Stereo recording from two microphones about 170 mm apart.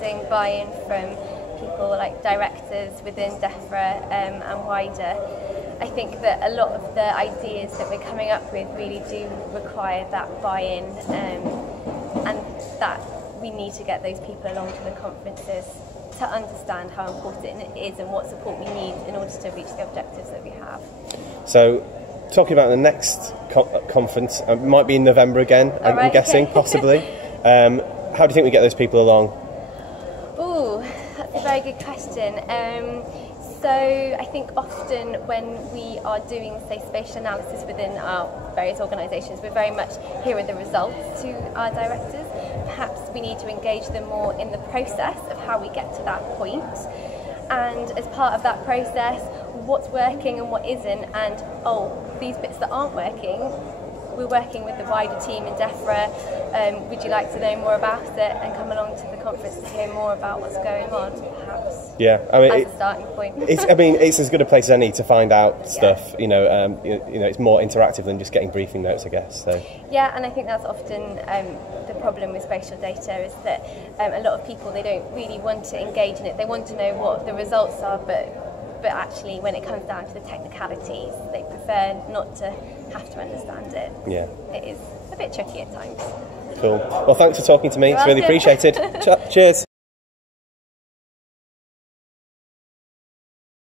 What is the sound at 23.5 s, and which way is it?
Speech, 50° right (ahead or behind).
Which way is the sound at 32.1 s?
5° right (ahead or behind).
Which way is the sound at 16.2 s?
5° right (ahead or behind).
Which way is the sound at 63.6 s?
50° right (ahead or behind).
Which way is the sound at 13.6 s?
5° right (ahead or behind).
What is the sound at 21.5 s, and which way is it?
A man's voice, 50° right (ahead or behind).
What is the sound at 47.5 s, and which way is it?
A woman's voice, 5° right (ahead or behind).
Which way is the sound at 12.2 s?
5° right (ahead or behind).